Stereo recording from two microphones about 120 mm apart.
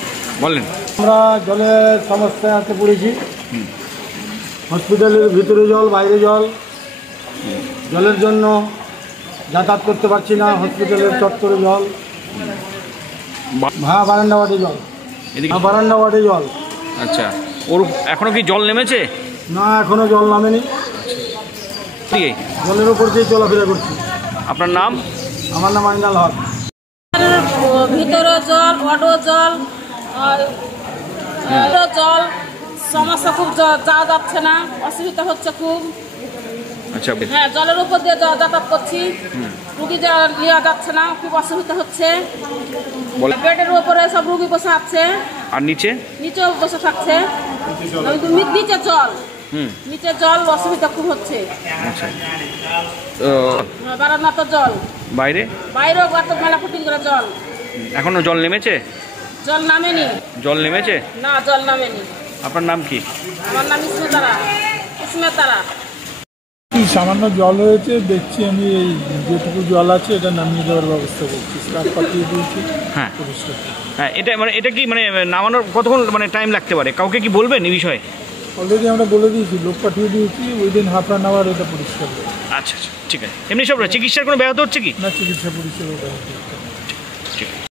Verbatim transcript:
বলেন। আমরা জলের সমস্যায় আনতে পড়েছি, হসপিটালের ভিতরে জল, বাইরে জল, জলের জন্য যাতায়াত করতে পারছি না, হসপিটালের চত্বরে জল, হ্যাঁ বারান্দা ওয়ার্ডে জল, বারান্দা ওয়ার্ডে জল। আচ্ছা, ওর এখনো কি জল নেমেছে? না, এখনো জল নামেনি, জলের উপর দিয়ে চলাফেরা করছি। আপনার নাম? আমার নাম আইনাল হক। ভিতরে জল, ওয়ার্ডও জল, জল সমস্যা খুব, যাওয়া যাচ্ছে না, অসুবিধা হচ্ছে খুব। আচ্ছা, হ্যাঁ জলের উপর দিয়ে যাতায়াত করছি, রুগী নেওয়া যাচ্ছে না, খুব অসুবিধা হচ্ছে। বেডের উপরে সব রুগী বসে আছে, আর নিচে নিচেও বসে থাকছে, নিচে জল, নিচে জল, অসুবিধা খুব হচ্ছে। আচ্ছা, বারান্দা তো জল, বাইরে বাইরেও মেলা ফুটিং করে জল। এখনো জল নেমেছে? জল নামেনি। জল নেমেছে? না, জল নামেনি। আপনার নাম কি? আমার নাম ইসমেতারা। ইসমেতারা। কি সামান্য জল হয়েছে, দেখছি আমি এই যেটুকু জল আছে এটা নামিয়ে দেওয়ার ব্যবস্থা করছি, স্টাফ পাঠিয়ে দিয়েছি। হ্যাঁ হ্যাঁ, এটা মানে এটা কি মানে নামানোর কতক্ষণ মানে টাইম লাগতে পারে, কাউকে কি বলবেন এই বিষয়ে? অলরেডি আমরা বলে দিয়েছি, লোক পাঠিয়ে দিয়েছি, উইদিন হাফ অ্যান আওয়ার এটা পরিষ্কার হবে। আচ্ছা আচ্ছা, ঠিক আছে। এমনি সব চিকিৎসার কোনো ব্যাহত হচ্ছে কি? না, চিকিৎসা পরিষেবা ব্যাহত হচ্ছে।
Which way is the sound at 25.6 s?
25° right (ahead or behind).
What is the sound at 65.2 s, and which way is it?
Speech, 45° right (ahead or behind).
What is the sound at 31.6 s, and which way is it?
Speech, 55° right (ahead or behind).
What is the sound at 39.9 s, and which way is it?
Speech, 45° right (ahead or behind).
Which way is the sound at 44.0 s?
40° right (ahead or behind).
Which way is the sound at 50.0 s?
45° right (ahead or behind).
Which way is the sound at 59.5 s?
40° right (ahead or behind).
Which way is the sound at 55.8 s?
40° right (ahead or behind).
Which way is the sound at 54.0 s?
45° right (ahead or behind).